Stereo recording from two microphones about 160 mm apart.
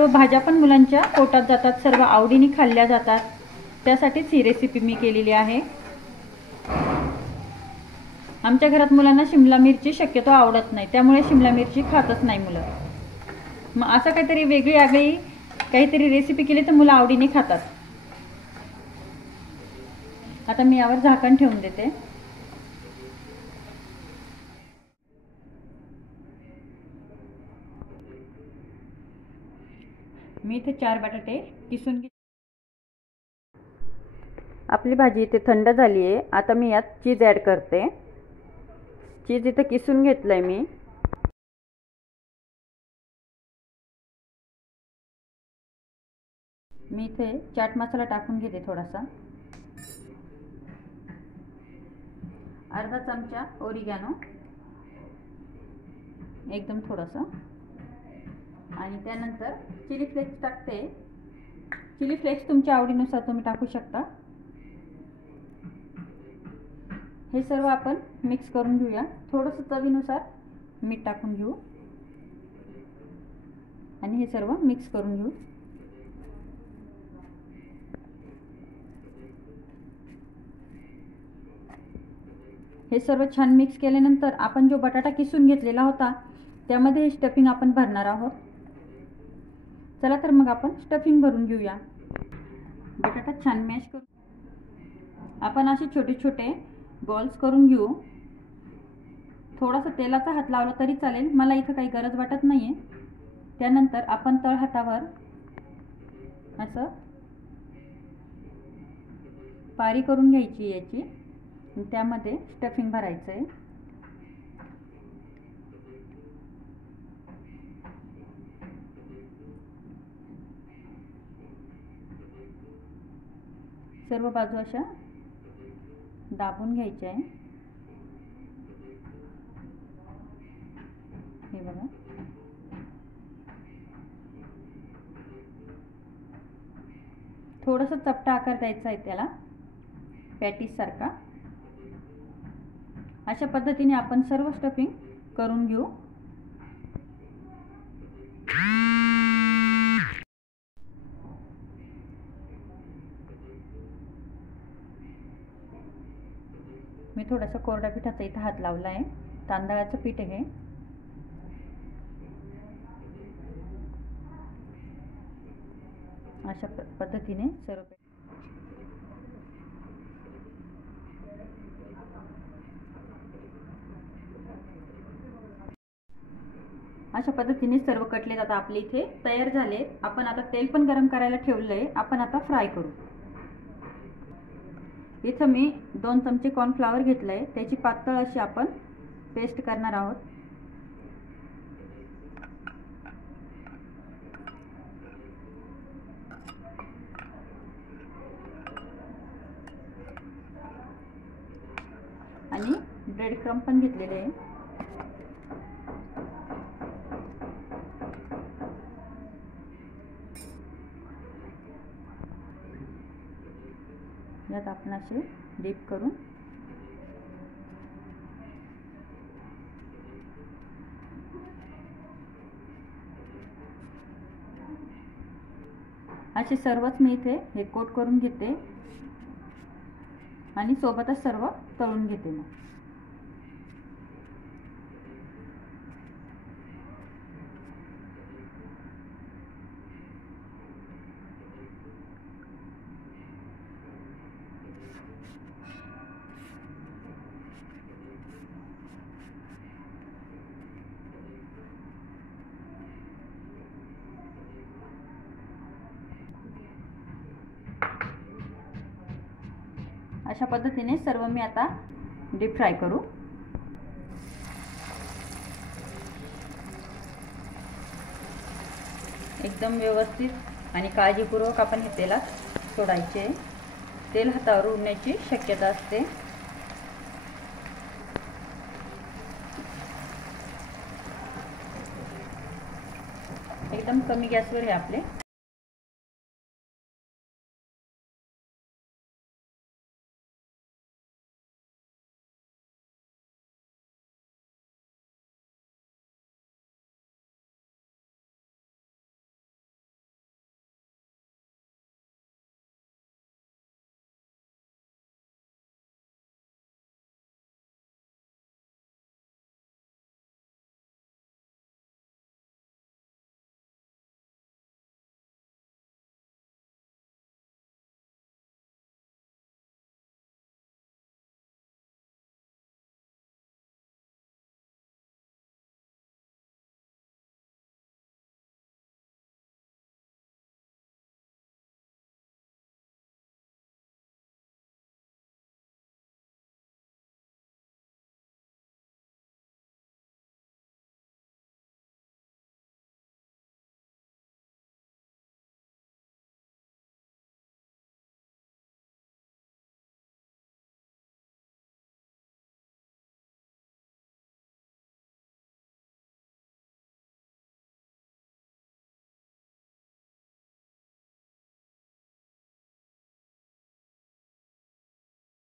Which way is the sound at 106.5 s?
30° left (ahead or behind).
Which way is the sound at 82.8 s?
30° left (ahead or behind).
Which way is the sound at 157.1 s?
30° left (ahead or behind).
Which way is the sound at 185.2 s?
20° left (ahead or behind).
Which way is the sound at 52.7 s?
20° left (ahead or behind).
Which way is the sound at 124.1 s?
30° left (ahead or behind).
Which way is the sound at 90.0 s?
30° left (ahead or behind).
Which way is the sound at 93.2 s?
30° left (ahead or behind).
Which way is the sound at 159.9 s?
30° left (ahead or behind).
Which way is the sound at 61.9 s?
30° left (ahead or behind).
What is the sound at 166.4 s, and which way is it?
A woman's voice, 35° left (ahead or behind).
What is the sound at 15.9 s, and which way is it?
A woman's voice, 55° left (ahead or behind).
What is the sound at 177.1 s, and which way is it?
A woman's voice, 25° left (ahead or behind).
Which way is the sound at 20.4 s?
55° left (ahead or behind).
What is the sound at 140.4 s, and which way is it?
A woman's voice, 35° left (ahead or behind).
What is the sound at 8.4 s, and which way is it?
A woman's voice, 45° left (ahead or behind).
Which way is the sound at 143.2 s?
35° left (ahead or behind).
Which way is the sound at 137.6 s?
30° left (ahead or behind).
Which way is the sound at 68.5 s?
30° left (ahead or behind).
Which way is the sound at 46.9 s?
30° left (ahead or behind).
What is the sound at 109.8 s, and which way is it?
A woman's voice, 30° left (ahead or behind).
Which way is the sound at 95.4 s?
35° left (ahead or behind).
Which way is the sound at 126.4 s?
35° left (ahead or behind).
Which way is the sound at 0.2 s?
45° left (ahead or behind).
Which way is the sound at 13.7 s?
50° left (ahead or behind).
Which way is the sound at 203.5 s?
20° left (ahead or behind).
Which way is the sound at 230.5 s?
20° left (ahead or behind).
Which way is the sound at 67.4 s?
30° left (ahead or behind).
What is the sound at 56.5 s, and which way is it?
A woman's voice, 30° left (ahead or behind).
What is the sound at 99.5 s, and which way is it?
A woman's voice, 35° left (ahead or behind).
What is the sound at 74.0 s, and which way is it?
A woman's voice, 30° left (ahead or behind).